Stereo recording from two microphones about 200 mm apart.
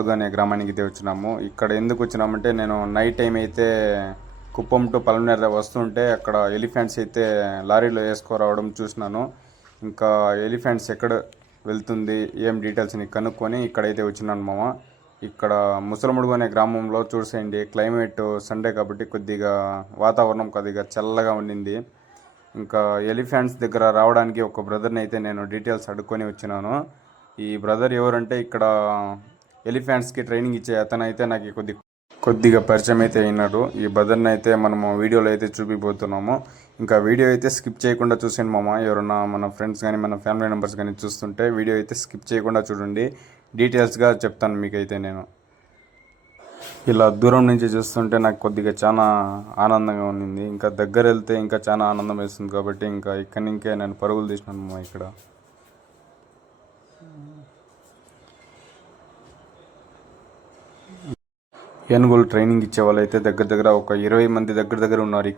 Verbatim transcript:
అనే గ్రామానికి అయితే వచ్చినాము. ఇక్కడ ఎందుకు వచ్చినామంటే, నేను నైట్ టైం అయితే కుప్పం టు పల్మనేర్ వస్తుంటే అక్కడ ఎలిఫెంట్స్ అయితే లారీలో వేసుకోరావడం చూసినాను. ఇంకా ఎలిఫెంట్స్ ఎక్కడ వెళ్తుంది ఏం డీటెయిల్స్ని కనుక్కొని ఇక్కడైతే వచ్చినాను మామ. ఇక్కడ ముసలముడుగు అనే గ్రామంలో చూసేయండి, క్లైమేట్ సండే కాబట్టి కొద్దిగా వాతావరణం కొద్దిగా చల్లగా ఉండింది. ఇంకా ఎలిఫెంట్స్ దగ్గర రావడానికి ఒక బ్రదర్ని అయితే నేను డీటెయిల్స్ అడుక్కొని వచ్చినాను. ఈ బ్రదర్ ఎవరంటే, ఇక్కడ ఎలిఫెంట్స్కి ట్రైనింగ్ ఇచ్చే అతను అయితే నాకు కొద్ది కొద్దిగా పరిచయం అయితే అయినాడు. ఈ బ్రదర్ని అయితే మనము వీడియోలో అయితే చూపిపోతున్నాము. ఇంకా వీడియో అయితే స్కిప్ చేయకుండా చూసాను మామ. ఎవరన్నా మన ఫ్రెండ్స్ కానీ మన ఫ్యామిలీ మెంబర్స్ కానీ చూస్తుంటే వీడియో అయితే స్కిప్ చేయకుండా చూడండి, డీటెయిల్స్గా చెప్తాను మీకైతే నేను. ఇలా దూరం నుంచి చూస్తుంటే నాకు కొద్దిగా చాలా ఆనందంగా ఉంది. ఇంకా దగ్గర వెళ్తే ఇంకా చాలా ఆనందం వేస్తుంది కాబట్టి ఇంకా ఇక్కడి నుంచే నేను పరుగులు తీసినాను మామ. ఇక్కడ ఏనుగులు ట్రైనింగ్ ఇచ్చే వాళ్ళు అయితే దగ్గర దగ్గర ఒక ఇరవై మంది దగ్గర దగ్గర ఉన్నారు.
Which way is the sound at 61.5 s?
15° right (ahead or behind).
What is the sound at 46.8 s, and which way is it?
Speech, 10° right (ahead or behind).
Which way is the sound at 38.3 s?
5° right (ahead or behind).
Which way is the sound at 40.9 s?
20° right (ahead or behind).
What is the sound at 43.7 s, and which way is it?
Speech, centre (ahead or behind).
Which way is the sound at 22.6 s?
15° right (ahead or behind).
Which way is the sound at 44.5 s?
15° right (ahead or behind).